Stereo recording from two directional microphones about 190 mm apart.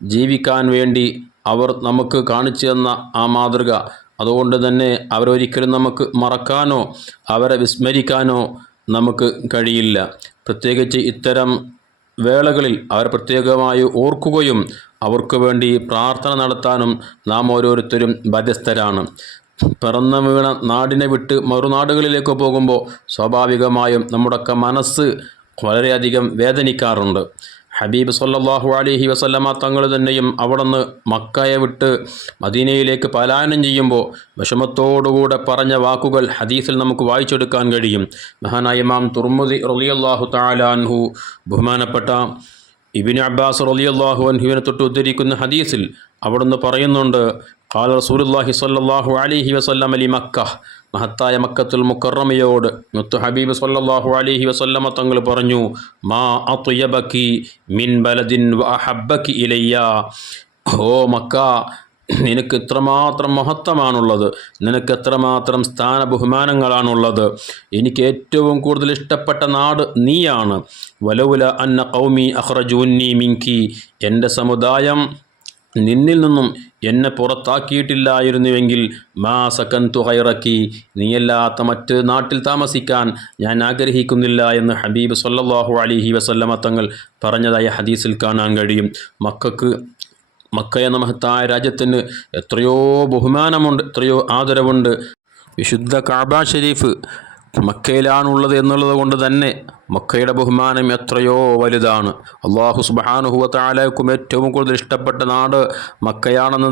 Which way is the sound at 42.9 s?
40° right (ahead or behind).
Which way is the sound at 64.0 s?
35° right (ahead or behind).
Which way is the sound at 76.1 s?
35° right (ahead or behind).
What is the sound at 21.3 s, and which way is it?
A man's voice, 30° right (ahead or behind).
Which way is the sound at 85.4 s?
30° right (ahead or behind).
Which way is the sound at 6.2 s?
35° right (ahead or behind).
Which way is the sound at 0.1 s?
30° right (ahead or behind).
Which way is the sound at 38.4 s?
20° right (ahead or behind).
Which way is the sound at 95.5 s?
50° right (ahead or behind).